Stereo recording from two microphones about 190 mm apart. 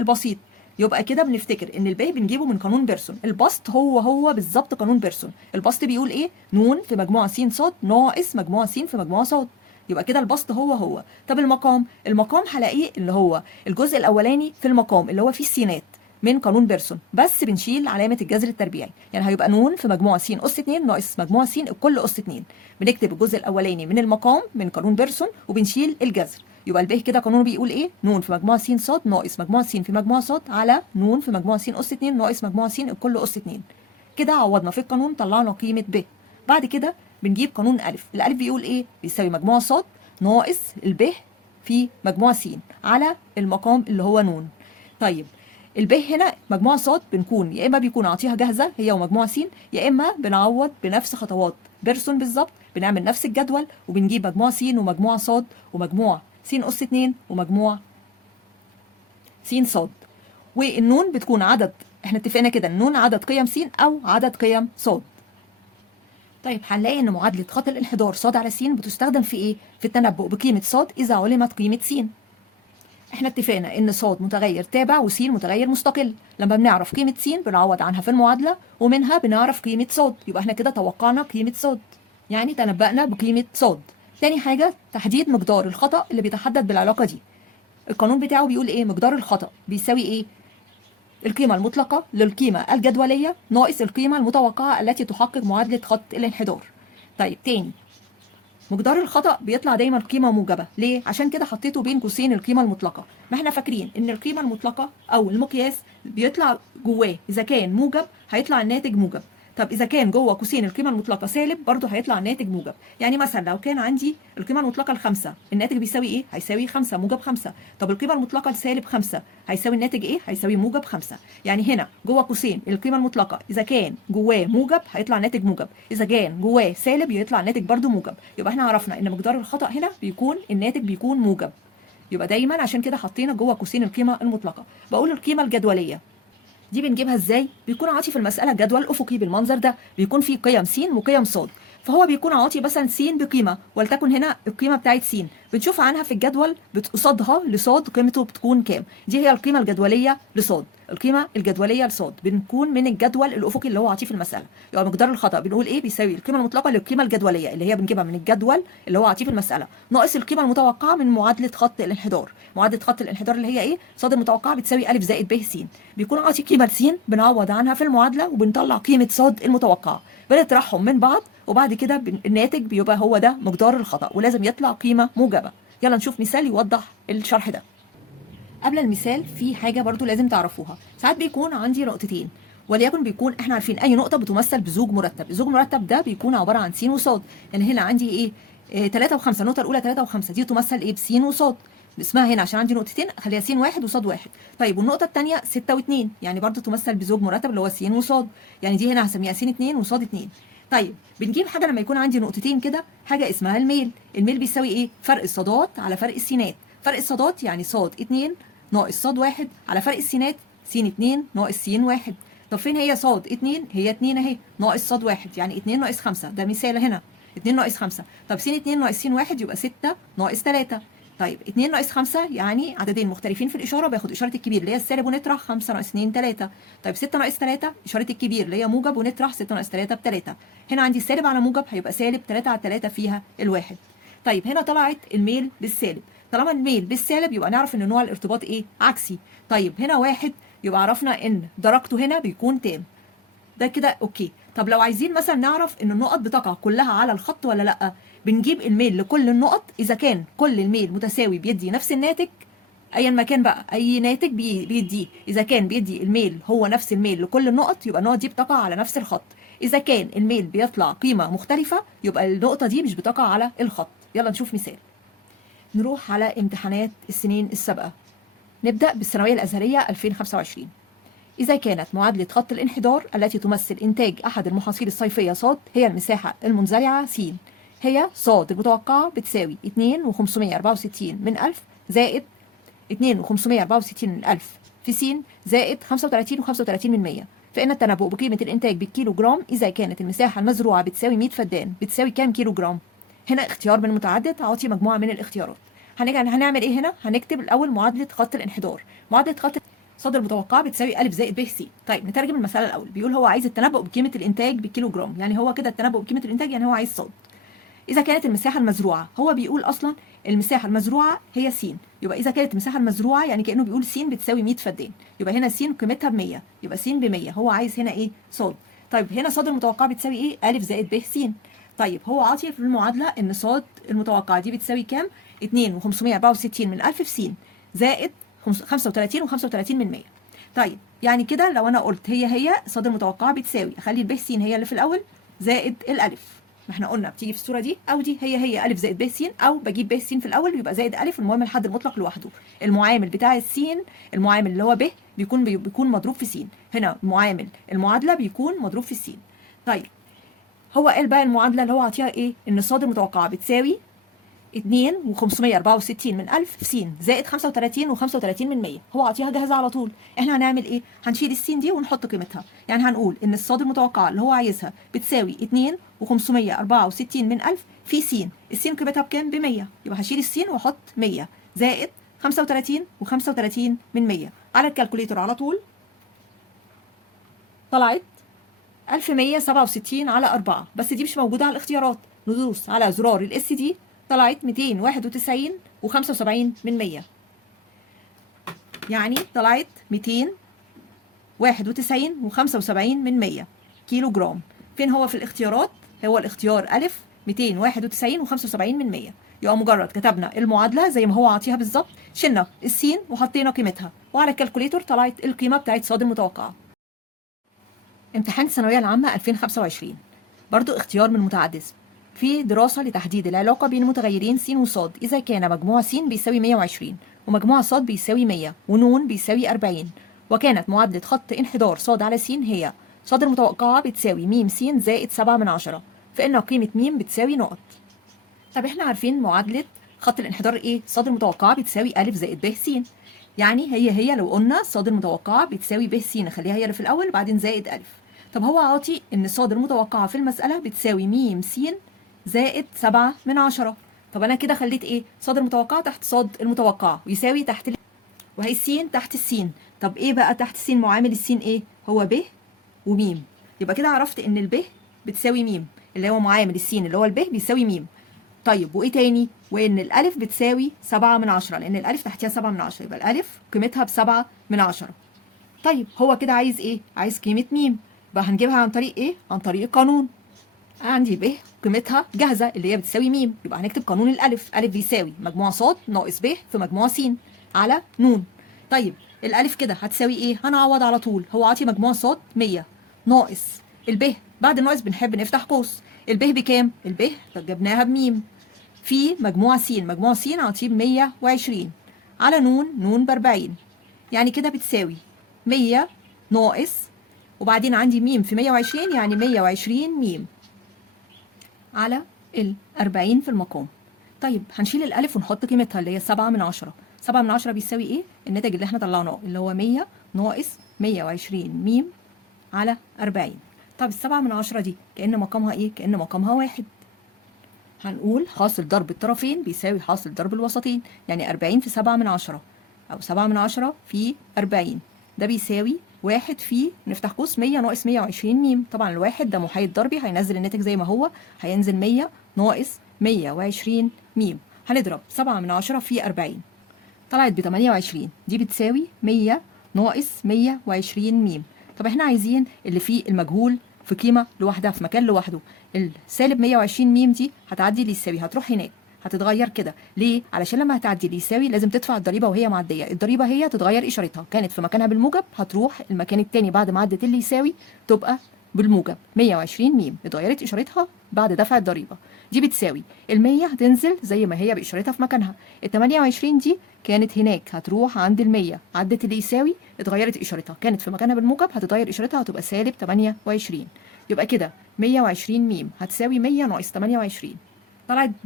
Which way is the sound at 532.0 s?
60° left (ahead or behind).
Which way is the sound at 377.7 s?
25° left (ahead or behind).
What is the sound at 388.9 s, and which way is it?
A woman's voice, 50° left (ahead or behind).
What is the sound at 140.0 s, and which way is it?
Speech, 60° left (ahead or behind).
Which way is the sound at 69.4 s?
50° left (ahead or behind).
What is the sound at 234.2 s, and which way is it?
A woman's voice, 45° left (ahead or behind).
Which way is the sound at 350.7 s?
45° left (ahead or behind).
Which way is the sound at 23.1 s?
50° left (ahead or behind).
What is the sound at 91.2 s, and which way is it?
Speech, 45° left (ahead or behind).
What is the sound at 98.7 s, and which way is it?
A woman's voice, 50° left (ahead or behind).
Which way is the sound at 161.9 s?
55° left (ahead or behind).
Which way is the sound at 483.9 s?
55° left (ahead or behind).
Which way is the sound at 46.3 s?
50° left (ahead or behind).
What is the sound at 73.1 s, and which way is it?
Speech, 40° left (ahead or behind).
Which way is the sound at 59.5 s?
40° left (ahead or behind).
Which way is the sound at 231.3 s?
55° left (ahead or behind).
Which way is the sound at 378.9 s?
45° left (ahead or behind).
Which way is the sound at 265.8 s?
45° left (ahead or behind).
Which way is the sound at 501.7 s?
55° left (ahead or behind).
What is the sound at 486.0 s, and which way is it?
A woman's voice, 55° left (ahead or behind).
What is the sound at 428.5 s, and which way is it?
A woman's voice, 50° left (ahead or behind).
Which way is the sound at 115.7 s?
50° left (ahead or behind).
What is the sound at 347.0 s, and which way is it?
Speech, 55° left (ahead or behind).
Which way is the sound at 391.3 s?
55° left (ahead or behind).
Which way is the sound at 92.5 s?
45° left (ahead or behind).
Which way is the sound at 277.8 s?
50° left (ahead or behind).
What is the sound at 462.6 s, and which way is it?
Speech, 55° left (ahead or behind).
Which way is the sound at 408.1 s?
50° left (ahead or behind).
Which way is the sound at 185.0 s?
55° left (ahead or behind).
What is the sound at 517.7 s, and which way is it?
A woman's voice, 45° left (ahead or behind).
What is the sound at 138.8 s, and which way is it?
Speech, 45° left (ahead or behind).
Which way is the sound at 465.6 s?
40° left (ahead or behind).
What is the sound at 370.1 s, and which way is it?
A woman's voice, 55° left (ahead or behind).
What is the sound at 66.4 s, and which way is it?
Speech, 40° left (ahead or behind).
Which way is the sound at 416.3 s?
50° left (ahead or behind).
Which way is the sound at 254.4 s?
45° left (ahead or behind).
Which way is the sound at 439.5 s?
55° left (ahead or behind).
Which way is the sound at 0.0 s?
45° left (ahead or behind).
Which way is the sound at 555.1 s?
55° left (ahead or behind).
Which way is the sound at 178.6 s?
40° left (ahead or behind).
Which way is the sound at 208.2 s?
55° left (ahead or behind).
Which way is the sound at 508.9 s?
55° left (ahead or behind).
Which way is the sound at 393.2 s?
55° left (ahead or behind).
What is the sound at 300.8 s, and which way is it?
Speech, 50° left (ahead or behind).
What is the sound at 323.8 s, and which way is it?
A woman's voice, 60° left (ahead or behind).